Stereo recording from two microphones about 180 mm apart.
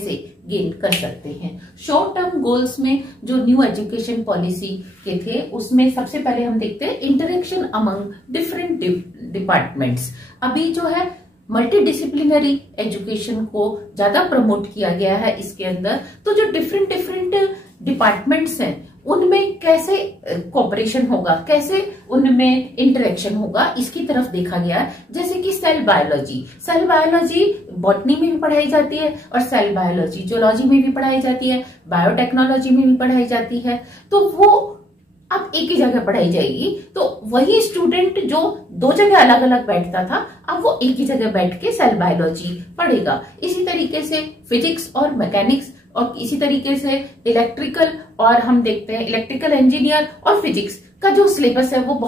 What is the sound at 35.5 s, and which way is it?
A woman's voice, 15° left (ahead or behind).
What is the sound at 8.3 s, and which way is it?
A woman's voice, 15° left (ahead or behind).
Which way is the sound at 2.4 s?
25° left (ahead or behind).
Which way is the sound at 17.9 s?
15° left (ahead or behind).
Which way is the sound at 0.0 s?
20° left (ahead or behind).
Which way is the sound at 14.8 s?
15° left (ahead or behind).